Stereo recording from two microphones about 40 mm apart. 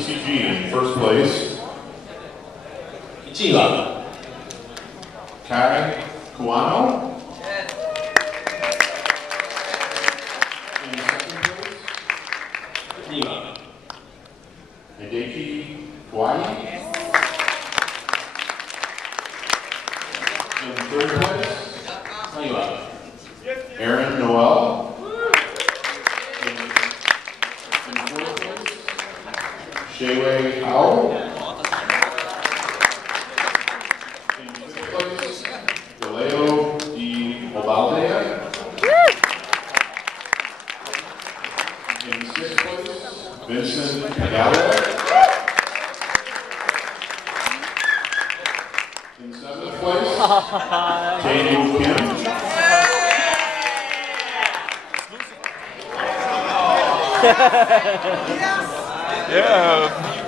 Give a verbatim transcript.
Eugene in first place. いちいは Kai Kuano. In second place. にいは Hideki Kawai. In third place. さんいは Aaron Noel. In, in fourth place. Shewei Hao. In fifth place, Galeo Di Obaldea. In sixth place, Vincent Pagala. In seventh place, Tae-Yu Kim. Yeah.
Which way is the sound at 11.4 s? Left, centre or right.
Right.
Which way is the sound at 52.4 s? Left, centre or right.
Right.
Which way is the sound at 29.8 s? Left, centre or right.
Centre.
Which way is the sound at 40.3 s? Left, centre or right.
Right.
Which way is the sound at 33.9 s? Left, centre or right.
Right.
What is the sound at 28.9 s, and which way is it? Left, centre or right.
Applause, right.